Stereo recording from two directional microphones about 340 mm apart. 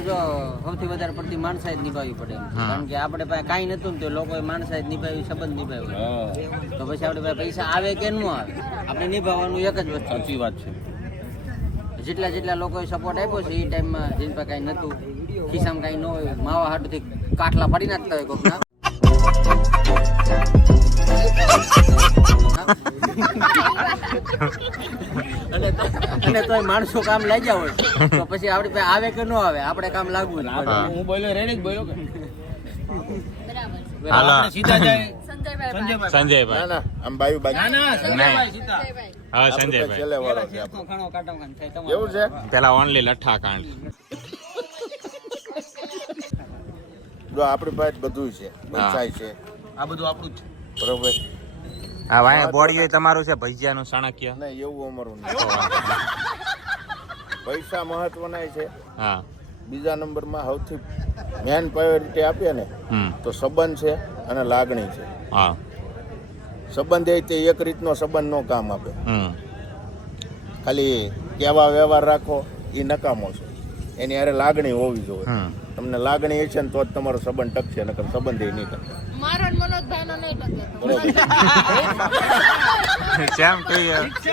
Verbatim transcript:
જો સૌથી વધારે પડતી માણસાઈ જ નિભાવવી પડે, કારણ કે આપણે પાસે કાંઈ નતું ને તો લોકોએ માણસાઈ જ નિભાવી, સંબંધ નિભાવ્યો, તો પછી આપણે પાસે પૈસા આવે કે ન આવે, આપણે નિભાવવાનું એક જ વસ્તુ. સાચી વાત છે. જેટલા જેટલા લોકોએ સપોર્ટ આપ્યો છે એ ટાઈમમાં જેની પાસે કાંઈ નતું, ખિસ્સામાં કાંઈ ન હોય, માવા હાટુથી કાટલા ફાડી નાખતા હોય કોકના, અને તોય માણસો કામ લાગ્યા હોય તો પછી આપડી પાસે આવે કે ન આવે, આપણે કામ લાગવું. હું બોલ્યો રેડી જ બોલ્યો કે સીધા જાય સંજયભાઈ. ના આમ બાયુ બાજુ ના ના સંજયભાઈ સીધા. હા સંજયભાઈ છેલ્લે વાળો છે આપણો. ઘણો કાટમ કામ થાય તમારું. એવું છે પેલા ઓનલી લઠ્ઠા કાંડ. જો આપણી પાસે બધું છે, બંચાઈ છે, આ બધું આપણું જ છે. બરોબર. હા ભાઈ બોડીઓ તમારું છે, ભજીયાનું ચાણક્ય નહીં એવું અમારું નહીં. પૈસા મહત્વના છે. હા બીજા નંબરમાં સૌથી મેન પ્રાયોરિટી આપીએ ને તો સંબંધ છે અને લાગણી છે. હા સંબંધ એ તે એક રીતનો સંબંધ નો કામ આપે, ખાલી કેવા વ્યવહાર રાખો એ નકામો છે, એની હારે લાગણી હોવી જોઈએ. તમને લાગણી છે ને તો જ તમારો સંબંધ ટકશે, નકર સંબંધ એ નહીં ટકે. મારો મનોજભાઈનો નહીં ટકે.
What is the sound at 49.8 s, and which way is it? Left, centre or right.
Speech, centre.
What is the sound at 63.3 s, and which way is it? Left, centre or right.
Speech, centre.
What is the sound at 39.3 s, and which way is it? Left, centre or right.
A man's voice, centre.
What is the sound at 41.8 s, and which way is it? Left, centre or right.
Speech, centre.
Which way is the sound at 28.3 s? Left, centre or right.
Centre.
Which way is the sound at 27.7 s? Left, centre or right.
Centre.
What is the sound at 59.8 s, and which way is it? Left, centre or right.
Speech, centre.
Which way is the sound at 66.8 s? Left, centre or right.
Centre.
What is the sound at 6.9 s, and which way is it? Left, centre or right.
Speech, centre.